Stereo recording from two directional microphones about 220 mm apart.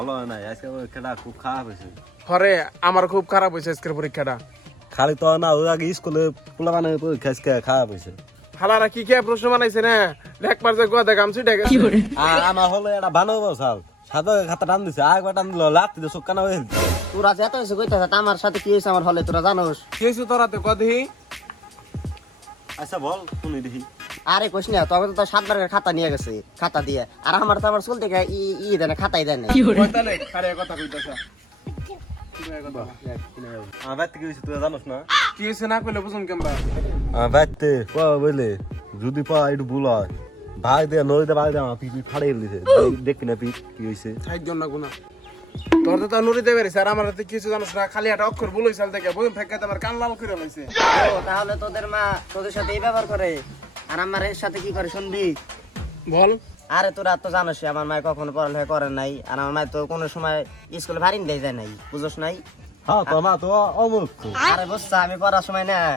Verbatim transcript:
ভালো না আজকে পরীক্ষাটা খুব খারাপ হয়েছে। হরে আমার খুব খারাপ হয়েছে আজকের পরীক্ষাটা। খালি তো না ওর আগে স্কুলে পোলা বানানোর পরীক্ষা আজকে খারাপ হয়েছে। হালারা কি কে প্রশ্ন বানাইছে না লেখবার যে গোদা গামছি ডেকে আমার হলো এটা বানাবো সাল সাদা খাতা টান দিছে আর একবার টান দিল লাত দিছে সুকানা হয়ে তোরা যেত হইছে কইতাছ আমার সাথে কি হইছে আমার হলে তোরা জানোস কি হইছে তোরাতে কদি আচ্ছা বল শুনি দেখি। আরে কইছ না তবে তো সাতবারের খাতা নিয়ে গেছে খাতা দিয়ে আর আমার তো আমার স্কুল থেকে ই ই দেন খাতাই দেন কইতালে আরে কথা কইতাছ আবার কি হইছে তুই জানোস না কি হইছে না কইলে বুঝুন কেমবা আবাতে কো বলে যদি পা একটু ভুল হয় ভাই দে নই দে ভাই দে আমার পিপি ফাড়াই দিছে দেখ না পিপ কি হইছে সাইড জন না গুনা তোর তো নুরি দেবে স্যার আমার তো কিছু জানোস না খালি একটা অক্ষর ভুল হইছাল থেকে বই ফেকাতে আমার কান লাল করে লইছে ও তাহলে তোদের মা তোদের সাথে এই ব্যবহার করে আর আমার এর সাথে কি করে শুনবি বল। আরে তোরা তো জানোস আমার মা কখনো পড়ালেখা করে নাই আর আমার মা তো কোনো সময় স্কুলে ভারিন দেয় যায় নাই বুঝছ নাই। হ্যাঁ তো মা তো অমুক আরে বসছা আমি পড়ার সময় না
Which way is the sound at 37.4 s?
15° left (ahead or behind).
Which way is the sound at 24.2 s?
15° left (ahead or behind).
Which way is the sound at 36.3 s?
Centre (ahead or behind).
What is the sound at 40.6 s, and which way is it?
A man's voice, centre (ahead or behind).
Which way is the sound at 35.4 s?
15° left (ahead or behind).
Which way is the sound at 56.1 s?
40° left (ahead or behind).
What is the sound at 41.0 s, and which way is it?
A man's voice, 10° left (ahead or behind).